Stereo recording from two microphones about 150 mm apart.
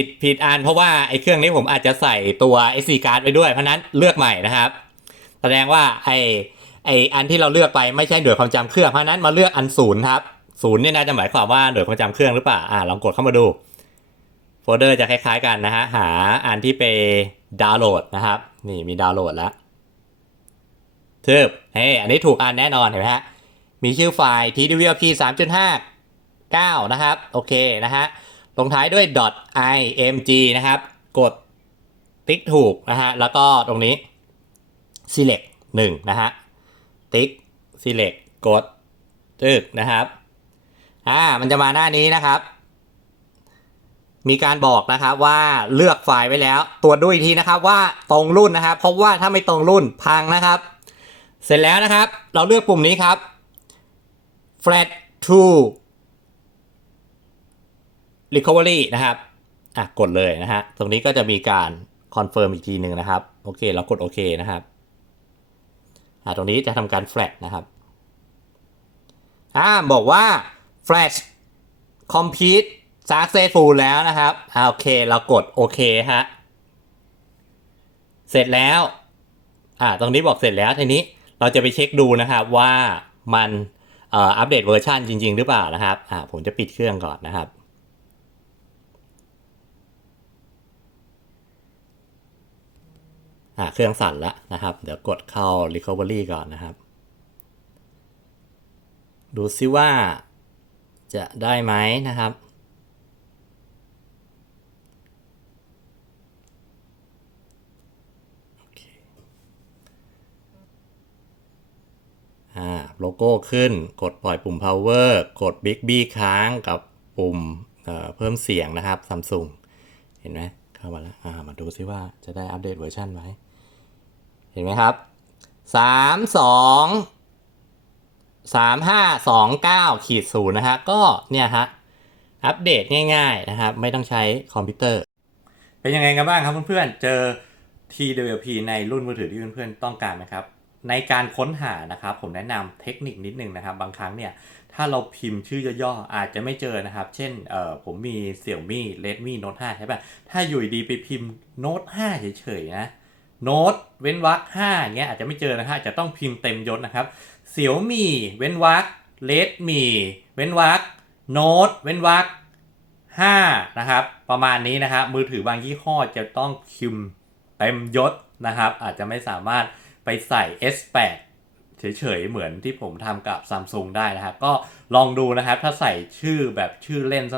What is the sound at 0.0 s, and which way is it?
Speech, 50° right (ahead or behind).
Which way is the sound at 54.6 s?
30° right (ahead or behind).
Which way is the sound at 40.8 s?
35° right (ahead or behind).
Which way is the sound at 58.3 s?
30° right (ahead or behind).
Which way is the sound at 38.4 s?
55° right (ahead or behind).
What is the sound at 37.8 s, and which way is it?
Speech, 40° right (ahead or behind).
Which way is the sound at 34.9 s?
30° right (ahead or behind).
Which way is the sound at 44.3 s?
25° right (ahead or behind).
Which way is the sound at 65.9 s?
30° right (ahead or behind).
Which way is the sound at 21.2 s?
50° right (ahead or behind).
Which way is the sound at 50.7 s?
45° right (ahead or behind).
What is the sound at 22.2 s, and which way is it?
Speech, 35° right (ahead or behind).